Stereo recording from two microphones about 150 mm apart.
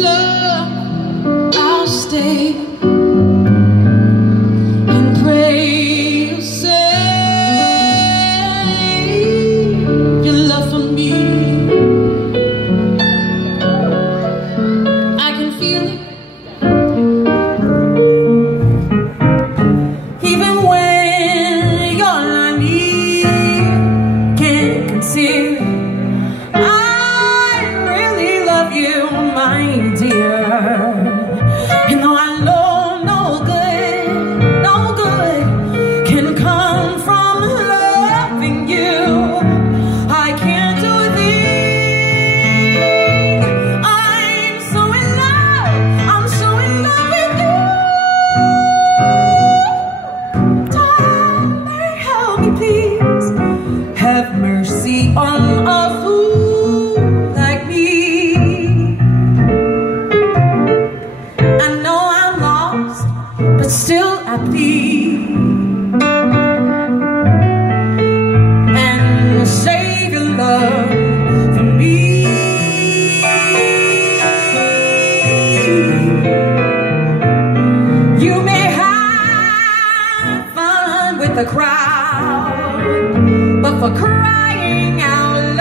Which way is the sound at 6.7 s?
30° left (ahead or behind).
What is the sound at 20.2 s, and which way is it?
Music, 45° left (ahead or behind).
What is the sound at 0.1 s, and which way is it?
Music, 25° left (ahead or behind).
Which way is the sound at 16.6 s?
30° left (ahead or behind).